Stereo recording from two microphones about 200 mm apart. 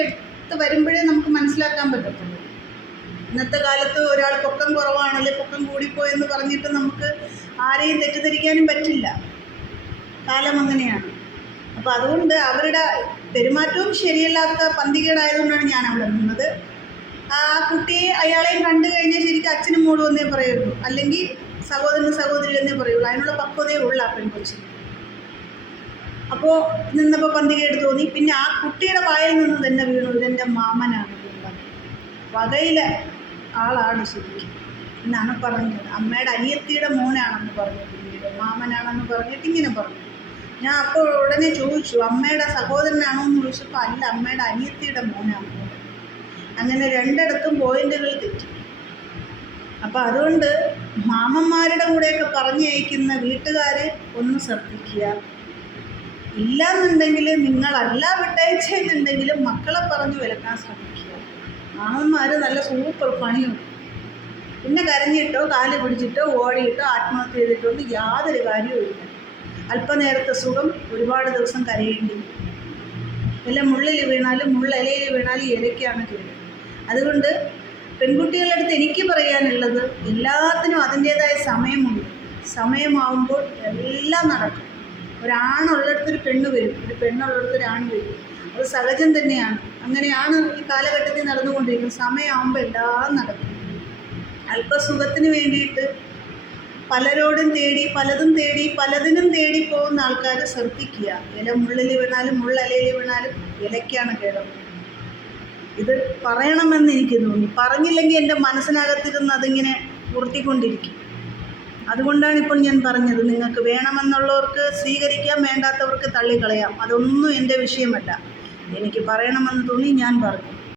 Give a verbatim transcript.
എടുത്ത് വരുമ്പോഴേ നമുക്ക് മനസ്സിലാക്കാൻ പറ്റത്തുള്ളൂ. ഇന്നത്തെ കാലത്ത് ഒരാൾ പൊക്കം കുറവാണല്ലേ പൊക്കം കൂടിപ്പോയെന്ന് പറഞ്ഞിട്ട് നമുക്ക് ആരെയും തെറ്റിദ്ധരിക്കാനും പറ്റില്ല. കാലം അങ്ങനെയാണ്. അപ്പോൾ അതുകൊണ്ട് അവരുടെ പെരുമാറ്റവും ശരിയല്ലാത്ത പന്തികേടായതുകൊണ്ടാണ് ഞാൻ അവിടെ നിന്നത്. ആ കുട്ടിയെ അയാളെയും കണ്ടു കഴിഞ്ഞാൽ ശരിക്കും അച്ഛനും മോളും എന്നേ പറയുള്ളൂ, അല്ലെങ്കിൽ സഹോദരനും സഹോദരി എന്നേ പറയുള്ളൂ. അതിനുള്ള പക്വതയേ ഉള്ളൂ ആ പെൺകൊച്ചി. അപ്പോൾ നിന്നപ്പോൾ പന്തികേട് തോന്നി. പിന്നെ ആ കുട്ടിയുടെ വായിൽ നിന്ന് തന്നെ വീണു, ഇതെൻ്റെ മാമനാണ്, വകയിലെ ആളാണ് ശരിക്കും എന്നാണ് പറഞ്ഞത്. അമ്മയുടെ അനിയത്തിയുടെ മോനാണെന്ന് പറഞ്ഞു, പിന്നീട് മാമനാണെന്ന് പറഞ്ഞിട്ട് ഇങ്ങനെ പറഞ്ഞു. ഞാൻ അപ്പോൾ ഉടനെ ചോദിച്ചു, അമ്മയുടെ സഹോദരനാണോ എന്ന് ചോദിച്ചപ്പോൾ അല്ല, അമ്മയുടെ അനിയത്തിയുടെ മോനാണ്. അങ്ങനെ രണ്ടിടത്തും പോയിന്റുകൾ തെറ്റി. അപ്പോൾ അതുകൊണ്ട് മാമന്മാരുടെ കൂടെയൊക്കെ പറഞ്ഞയക്കുന്ന വീട്ടുകാർ ഒന്ന് ശ്രദ്ധിക്കുക. ഇല്ലാന്നുണ്ടെങ്കിൽ നിങ്ങളല്ല വിട്ടയച്ചെന്നുണ്ടെങ്കിലും മക്കളെ പറഞ്ഞു വിലക്കാൻ ശ്രമിക്കുക. മാമന്മാർ നല്ല സൂപ്പർ പണിയുണ്ട്. പിന്നെ കരഞ്ഞിട്ടോ കാല് പിടിച്ചിട്ടോ ഓടിയിട്ടോ ആത്മഹത്യ ചെയ്തിട്ടൊന്നും യാതൊരു കാര്യവുമില്ല. അല്പനേരത്തെ സുഖം, ഒരുപാട് ദിവസം കരയേണ്ടി വരും. എല്ലാം മുള്ളിൽ വീണാലും മുള്ളിലയിൽ വീണാലും ഇലയ്ക്കാണ് കേട്. അതുകൊണ്ട് പെൺകുട്ടികളുടെ അടുത്ത് എനിക്ക് പറയാനുള്ളത്, എല്ലാത്തിനും അതിൻ്റേതായ സമയമുണ്ട്. സമയമാവുമ്പോൾ എല്ലാം നടക്കും. ഒരാണുള്ളിടത്തൊരു പെണ്ണ് വരും, ഒരു പെണ്ണുള്ളിടത്തൊരു ആൺ വരും. അത് സഹജം തന്നെയാണ്. അങ്ങനെയാണ് ഈ കാലഘട്ടത്തിൽ നടന്നുകൊണ്ടിരിക്കുന്നത്. സമയമാകുമ്പോൾ എല്ലാം നടക്കും. അല്പസുഖത്തിന് വേണ്ടിയിട്ട് പലരോടും തേടി പലതും തേടി പലതിനും തേടി പോകുന്ന ആൾക്കാർ ശ്രദ്ധിക്കുക. ഇല മുള്ളിൽ വീണാലും മുള്ളലയിൽ വീണാലും ഇലയ്ക്കാണ് കേടം. ഇത് പറയണമെന്ന് എനിക്ക് തോന്നി. പറഞ്ഞില്ലെങ്കിൽ എൻ്റെ മനസ്സിനകത്തിരുന്ന് അതിങ്ങനെ ഉറുത്തിക്കൊണ്ടിരിക്കും. അതുകൊണ്ടാണ് ഇപ്പോൾ ഞാൻ പറഞ്ഞത്. നിങ്ങൾക്ക് വേണമെന്നുള്ളവർക്ക് സ്വീകരിക്കാം, വേണ്ടാത്തവർക്ക് തള്ളിക്കളയാം. അതൊന്നും എൻ്റെ വിഷയമല്ല. എനിക്ക് പറയണമെന്ന് തോന്നി, ഞാൻ പറഞ്ഞു.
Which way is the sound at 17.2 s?
15° left (ahead or behind).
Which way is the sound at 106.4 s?
15° left (ahead or behind).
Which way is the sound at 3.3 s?
15° left (ahead or behind).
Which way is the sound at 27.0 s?
15° left (ahead or behind).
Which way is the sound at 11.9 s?
15° left (ahead or behind).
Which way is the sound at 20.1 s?
15° left (ahead or behind).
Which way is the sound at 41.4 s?
15° left (ahead or behind).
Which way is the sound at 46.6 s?
15° left (ahead or behind).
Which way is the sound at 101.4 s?
15° left (ahead or behind).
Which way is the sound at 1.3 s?
15° left (ahead or behind).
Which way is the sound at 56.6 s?
10° left (ahead or behind).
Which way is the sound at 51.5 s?
15° left (ahead or behind).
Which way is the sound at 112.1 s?
15° left (ahead or behind).